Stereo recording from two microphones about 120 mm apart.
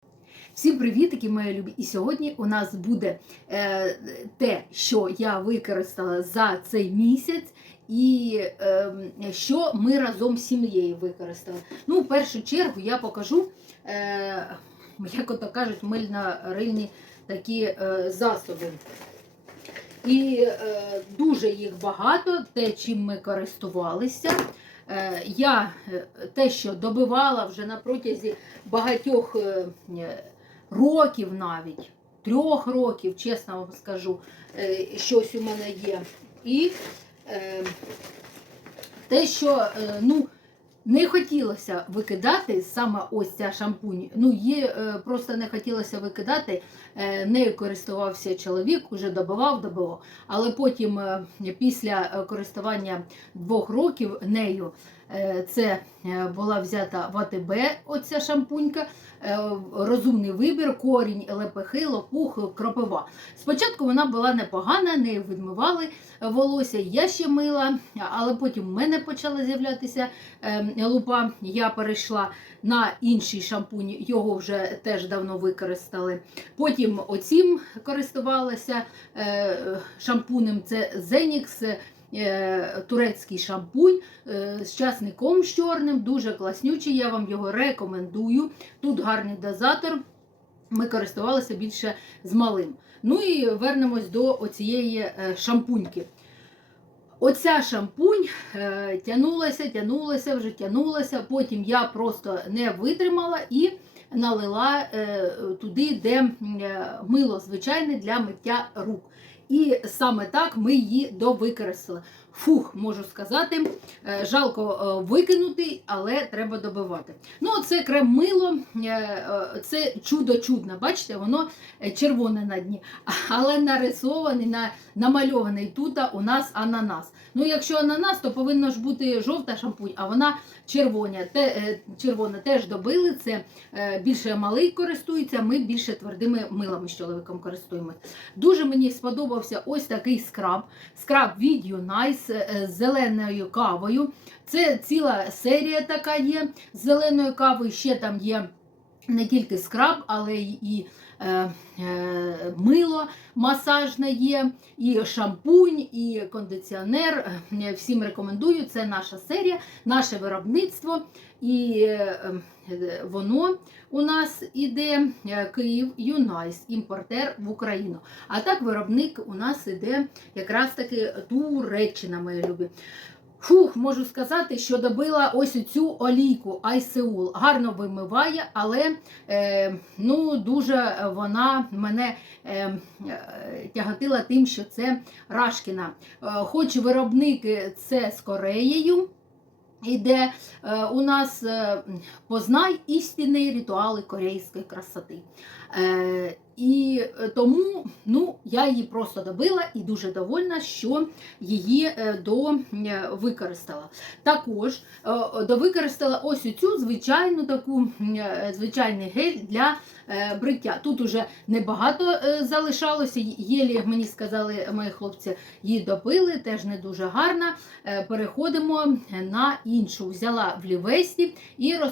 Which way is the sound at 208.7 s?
20° right (ahead or behind).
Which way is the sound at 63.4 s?
20° right (ahead or behind).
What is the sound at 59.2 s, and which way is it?
Speech, 20° right (ahead or behind).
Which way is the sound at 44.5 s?
15° right (ahead or behind).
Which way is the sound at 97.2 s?
20° right (ahead or behind).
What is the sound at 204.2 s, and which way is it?
A woman's voice, 20° right (ahead or behind).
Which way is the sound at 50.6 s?
15° right (ahead or behind).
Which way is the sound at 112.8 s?
15° right (ahead or behind).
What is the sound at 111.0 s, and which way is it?
Speech, 15° right (ahead or behind).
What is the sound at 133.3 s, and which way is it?
Speech, 15° right (ahead or behind).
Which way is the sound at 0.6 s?
20° right (ahead or behind).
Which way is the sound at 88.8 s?
20° right (ahead or behind).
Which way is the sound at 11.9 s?
20° right (ahead or behind).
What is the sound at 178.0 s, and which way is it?
Speech, 15° right (ahead or behind).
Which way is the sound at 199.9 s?
20° right (ahead or behind).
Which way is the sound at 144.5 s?
15° right (ahead or behind).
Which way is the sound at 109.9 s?
15° right (ahead or behind).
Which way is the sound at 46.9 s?
20° right (ahead or behind).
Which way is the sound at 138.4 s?
20° right (ahead or behind).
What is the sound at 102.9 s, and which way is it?
Speech, 15° right (ahead or behind).